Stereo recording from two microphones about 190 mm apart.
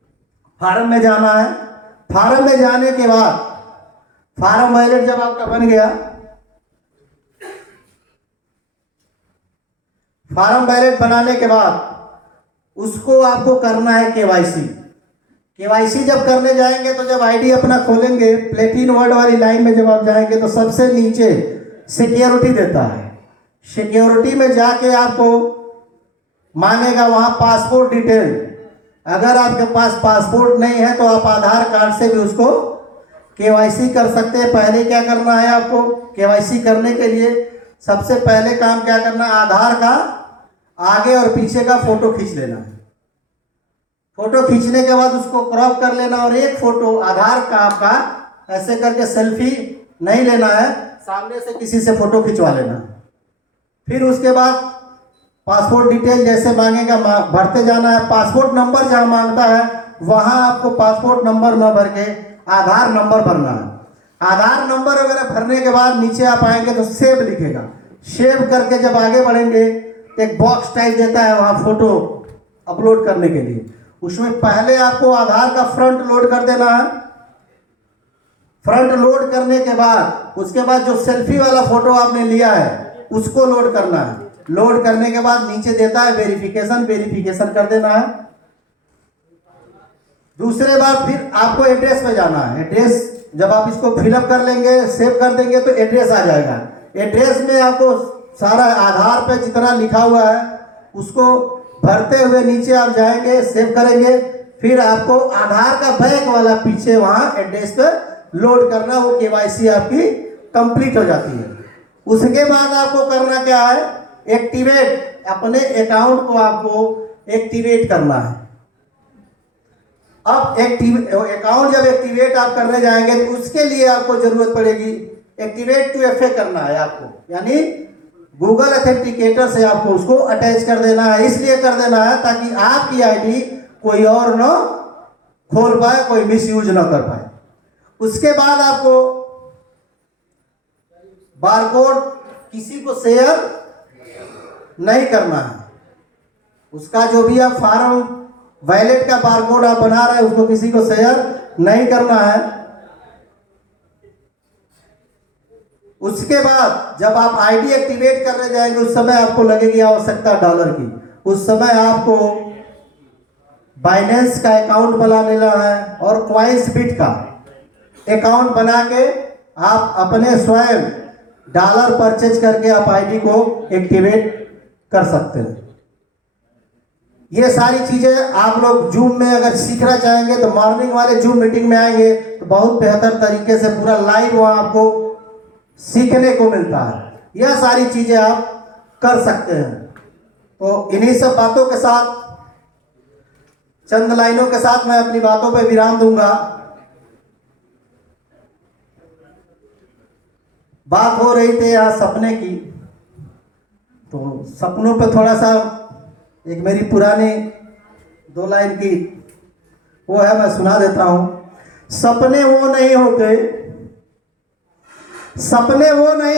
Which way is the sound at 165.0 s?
40° left (ahead or behind).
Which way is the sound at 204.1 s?
40° left (ahead or behind).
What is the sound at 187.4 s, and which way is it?
Speech, 40° left (ahead or behind).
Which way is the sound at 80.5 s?
40° left (ahead or behind).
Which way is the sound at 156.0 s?
40° left (ahead or behind).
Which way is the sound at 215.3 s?
40° left (ahead or behind).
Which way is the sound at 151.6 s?
40° left (ahead or behind).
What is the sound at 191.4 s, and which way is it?
Speech, 40° left (ahead or behind).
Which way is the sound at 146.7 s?
40° left (ahead or behind).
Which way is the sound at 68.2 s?
40° left (ahead or behind).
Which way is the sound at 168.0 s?
40° left (ahead or behind).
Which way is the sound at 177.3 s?
40° left (ahead or behind).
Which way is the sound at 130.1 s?
40° left (ahead or behind).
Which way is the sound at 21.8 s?
40° left (ahead or behind).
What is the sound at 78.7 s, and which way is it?
Speech, 40° left (ahead or behind).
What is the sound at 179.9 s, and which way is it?
Speech, 40° left (ahead or behind).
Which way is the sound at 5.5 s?
40° left (ahead or behind).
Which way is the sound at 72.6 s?
40° left (ahead or behind).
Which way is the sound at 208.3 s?
40° left (ahead or behind).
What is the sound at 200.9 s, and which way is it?
A man's voice, 40° left (ahead or behind).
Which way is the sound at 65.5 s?
40° left (ahead or behind).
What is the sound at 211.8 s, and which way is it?
A man's voice, 40° left (ahead or behind).